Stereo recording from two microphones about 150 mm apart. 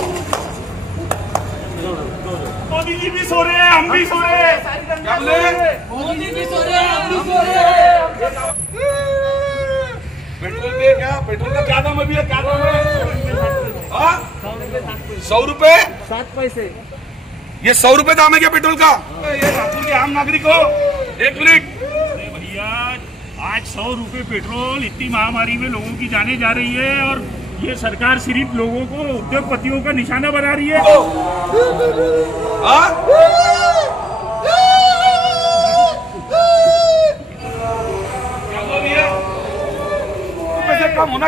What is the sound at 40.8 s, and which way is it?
Speech, 5° left (ahead or behind).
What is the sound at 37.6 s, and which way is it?
Train, centre (ahead or behind).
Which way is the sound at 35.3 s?
Centre (ahead or behind).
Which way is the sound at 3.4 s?
5° left (ahead or behind).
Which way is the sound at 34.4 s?
Centre (ahead or behind).